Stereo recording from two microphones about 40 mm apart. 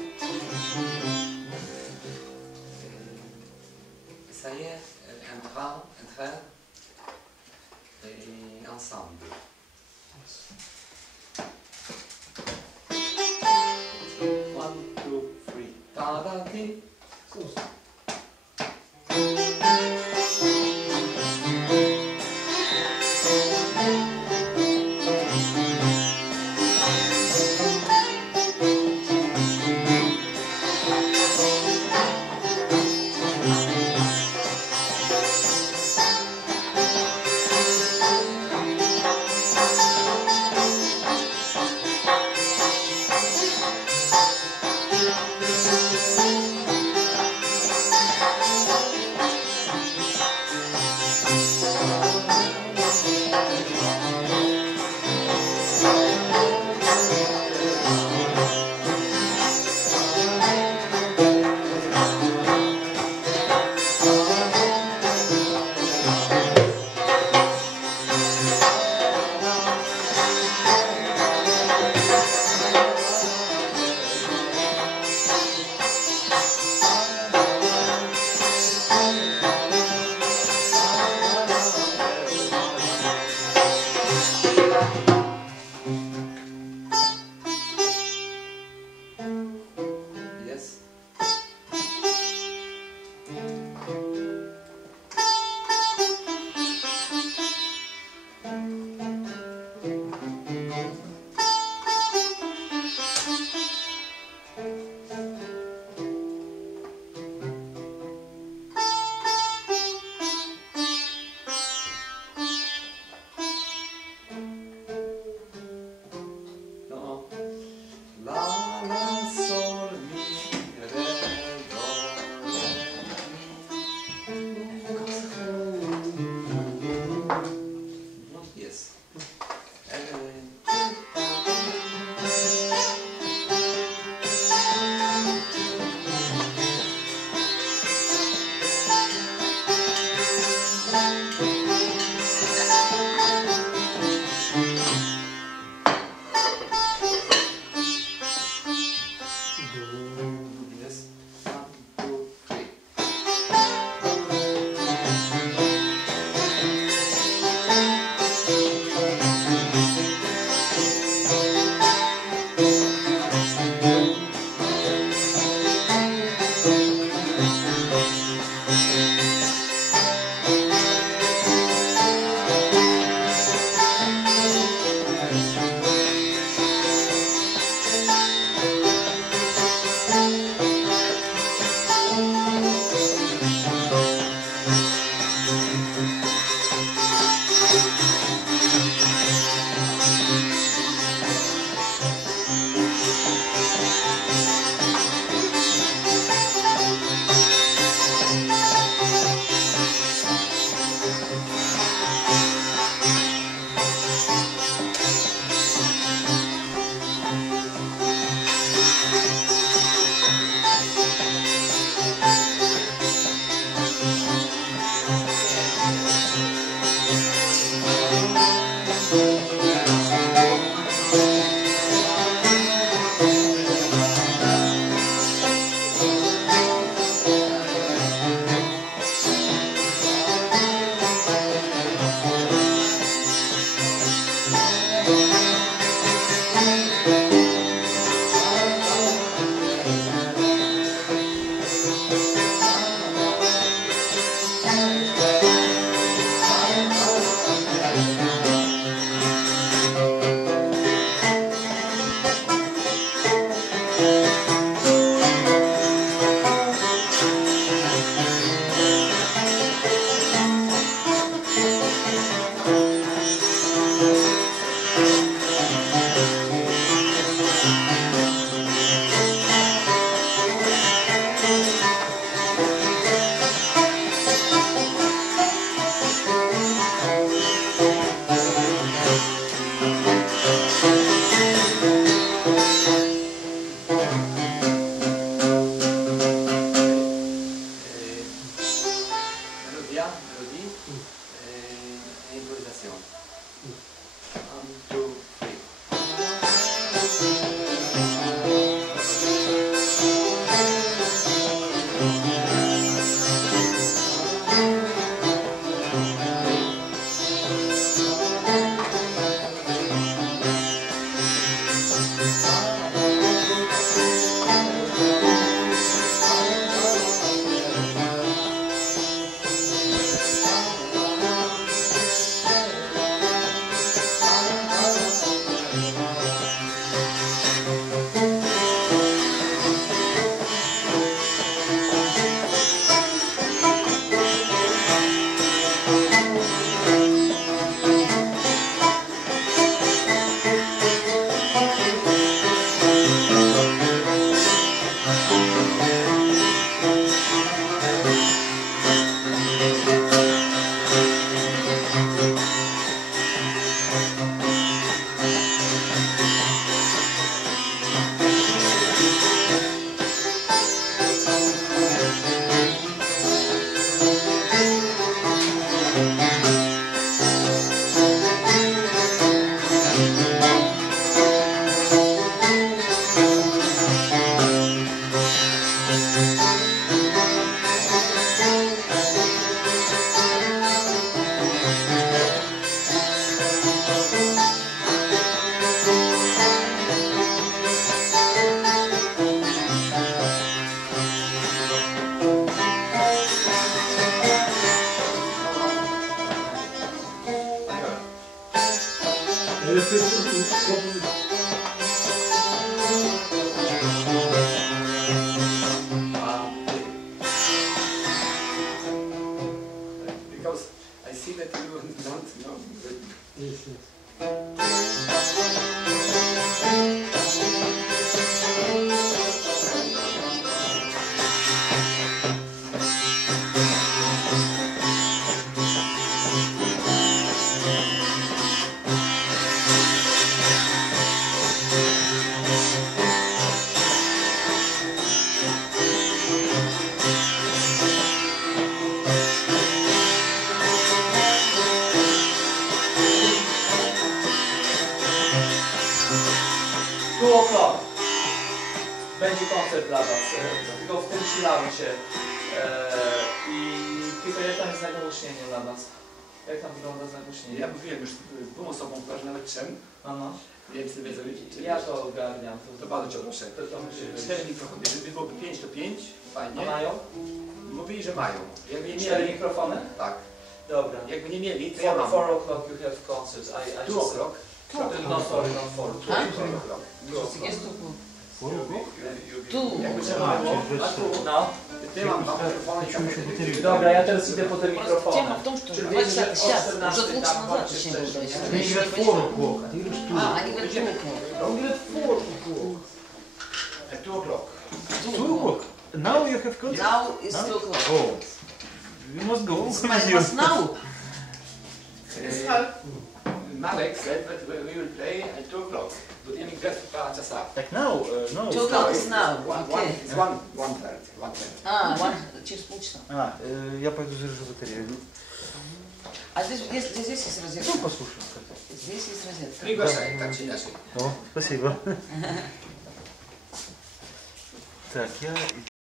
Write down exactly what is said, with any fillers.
Essayez entrar, entrer et ensemble. One, two, three. Da da di. Because I see that you don't know. Yes, yes. Two o'clock będzie koncert dla Was, tylko w tym chillaucie i tylko jak tam jest nagłośnienie dla Was? Jak tam wygląda nagłośnienie? Ja mówiłem już dwóm osobom, które nawet trzem, no. Więc nie wiedzą, ja to ogarniam. To, to bardzo proszę. To, to cztery mikrofony, gdyby byłoby pięć to pięć, fajnie. A mają? Mówili, że mają. Jakby nie cztery mieli... mikrofony? Tak. Dobra. Jakby nie mieli, to ja mam. four o'clock you have concert. I, I two o'clock? No, sorry, not four. two o'clock. Jest tu tu. Jakby że mają. A tu, no. Ty mam dwa mikrofony. Dobra, ja teraz idę po te mikrofony. Тема в том, что сейчас, сейчас, уже два часа назад зачем было дальше? Они говорят four o'clock. А, они говорят two o'clock. Он говорит four o'clock. two o'clock. two o'clock. Now you have concert? Now is two o'clock. Oh. You must go. Must now. Marek said that we will play at two o'clock. But in dwa czasa. Tak now? Uh, no. two o'clock is now. Okay. It's one, one thirty. One thirty. А, one, через полчаса. А, я пойду заряжу батарею. А здесь, здесь, здесь есть розетка? Ну, послушаем. Здесь есть розетка. Приглашаем, так чи иначе. О, спасибо. Так, я...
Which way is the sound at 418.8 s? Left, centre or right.
Centre.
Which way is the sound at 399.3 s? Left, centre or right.
Centre.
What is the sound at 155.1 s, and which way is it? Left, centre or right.
Sitar, centre.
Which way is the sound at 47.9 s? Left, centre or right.
Centre.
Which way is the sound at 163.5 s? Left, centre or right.
Centre.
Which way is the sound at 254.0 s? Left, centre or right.
Centre.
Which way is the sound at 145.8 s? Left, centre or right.
Centre.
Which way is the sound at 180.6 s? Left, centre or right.
Centre.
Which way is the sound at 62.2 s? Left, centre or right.
Centre.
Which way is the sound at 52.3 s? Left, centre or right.
Centre.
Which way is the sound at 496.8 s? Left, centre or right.
Centre.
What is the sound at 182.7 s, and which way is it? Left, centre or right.
Sitar, centre.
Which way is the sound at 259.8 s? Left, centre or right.
Centre.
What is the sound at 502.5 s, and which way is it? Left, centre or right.
A man's voice, left.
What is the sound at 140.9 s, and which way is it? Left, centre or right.
Sitar, centre.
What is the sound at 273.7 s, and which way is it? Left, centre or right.
Sitar, centre.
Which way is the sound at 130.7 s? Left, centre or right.
Centre.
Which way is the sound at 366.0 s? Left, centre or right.
Centre.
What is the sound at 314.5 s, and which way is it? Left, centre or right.
Sitar, centre.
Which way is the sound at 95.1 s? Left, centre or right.
Centre.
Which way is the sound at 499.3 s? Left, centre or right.
Left.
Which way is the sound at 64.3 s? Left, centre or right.
Centre.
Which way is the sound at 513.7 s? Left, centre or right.
Left.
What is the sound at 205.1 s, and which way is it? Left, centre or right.
Sitar, right.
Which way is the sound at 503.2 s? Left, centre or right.
Centre.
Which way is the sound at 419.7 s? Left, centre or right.
Centre.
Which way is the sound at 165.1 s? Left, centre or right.
Centre.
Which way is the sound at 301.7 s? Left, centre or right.
Centre.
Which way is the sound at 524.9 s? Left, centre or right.
Left.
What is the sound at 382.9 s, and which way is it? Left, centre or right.
Sitar, centre.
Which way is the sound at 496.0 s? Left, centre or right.
Left.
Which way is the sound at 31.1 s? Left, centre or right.
Centre.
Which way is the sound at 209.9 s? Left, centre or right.
Centre.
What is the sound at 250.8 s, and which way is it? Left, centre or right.
Music, centre.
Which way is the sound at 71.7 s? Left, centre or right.
Centre.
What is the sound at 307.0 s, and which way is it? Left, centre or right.
Sitar, centre.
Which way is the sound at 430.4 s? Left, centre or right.
Centre.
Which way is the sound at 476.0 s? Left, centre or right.
Centre.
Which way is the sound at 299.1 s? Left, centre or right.
Centre.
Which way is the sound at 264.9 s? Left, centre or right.
Centre.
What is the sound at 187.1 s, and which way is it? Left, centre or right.
Music, centre.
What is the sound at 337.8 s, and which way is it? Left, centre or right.
Music, centre.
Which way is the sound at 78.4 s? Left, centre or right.
Centre.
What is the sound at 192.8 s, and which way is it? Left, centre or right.
Music, centre.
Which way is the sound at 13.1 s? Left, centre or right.
Centre.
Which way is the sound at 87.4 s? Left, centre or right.
Centre.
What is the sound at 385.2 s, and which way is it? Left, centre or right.
Sitar, centre.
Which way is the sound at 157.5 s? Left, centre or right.
Centre.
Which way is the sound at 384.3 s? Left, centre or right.
Centre.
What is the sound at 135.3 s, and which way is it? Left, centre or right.
Music, centre.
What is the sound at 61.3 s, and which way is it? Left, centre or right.
Music, centre.